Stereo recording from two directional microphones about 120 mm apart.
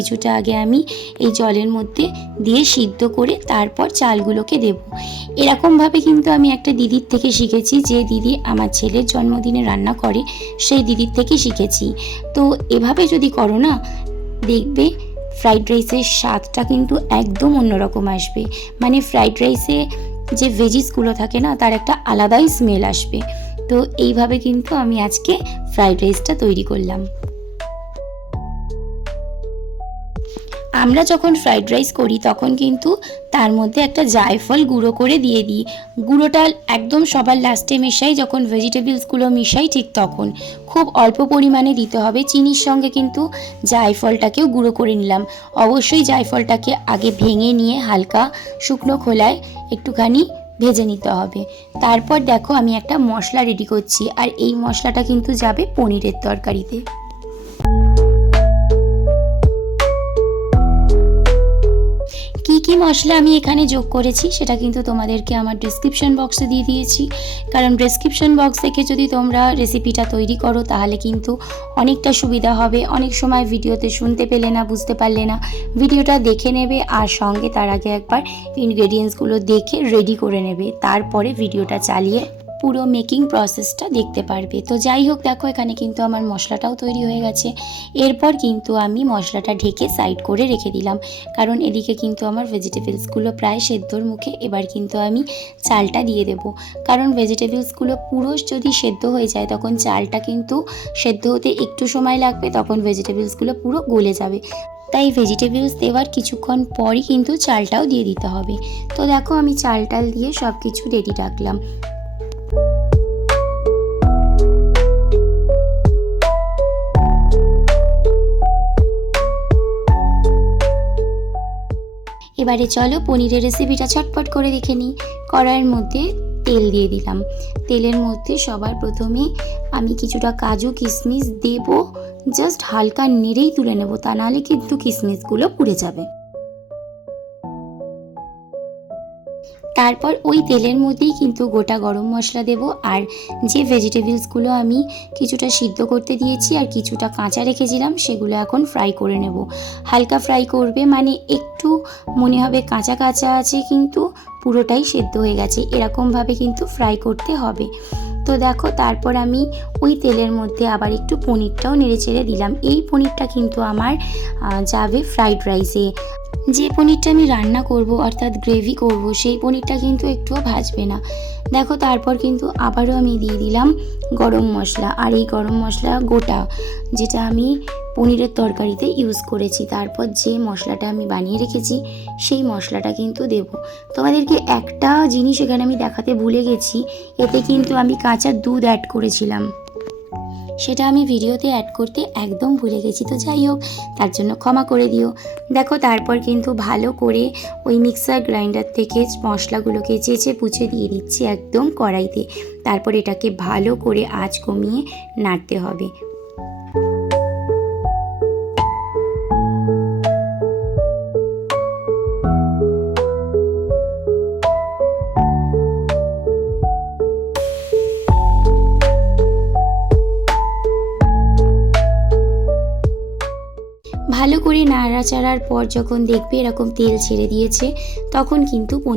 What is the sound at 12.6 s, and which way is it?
A woman's voice, 40° right (ahead or behind).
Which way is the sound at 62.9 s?
50° right (ahead or behind).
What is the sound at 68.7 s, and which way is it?
A woman's voice, 45° right (ahead or behind).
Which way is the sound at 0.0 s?
40° right (ahead or behind).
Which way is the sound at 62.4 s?
70° right (ahead or behind).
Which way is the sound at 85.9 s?
30° right (ahead or behind).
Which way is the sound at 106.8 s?
50° right (ahead or behind).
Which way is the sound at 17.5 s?
10° right (ahead or behind).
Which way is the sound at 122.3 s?
45° right (ahead or behind).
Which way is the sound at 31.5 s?
60° right (ahead or behind).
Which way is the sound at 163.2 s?
15° right (ahead or behind).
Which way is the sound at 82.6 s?
45° right (ahead or behind).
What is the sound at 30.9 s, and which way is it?
A woman's voice, 50° right (ahead or behind).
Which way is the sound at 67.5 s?
55° right (ahead or behind).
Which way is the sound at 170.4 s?
40° right (ahead or behind).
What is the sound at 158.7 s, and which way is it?
Speech, 25° right (ahead or behind).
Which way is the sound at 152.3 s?
35° right (ahead or behind).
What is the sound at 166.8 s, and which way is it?
Speech, 45° right (ahead or behind).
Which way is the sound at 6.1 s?
25° right (ahead or behind).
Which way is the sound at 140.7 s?
30° right (ahead or behind).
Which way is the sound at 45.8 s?
40° right (ahead or behind).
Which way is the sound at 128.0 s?
25° right (ahead or behind).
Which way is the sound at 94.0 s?
35° right (ahead or behind).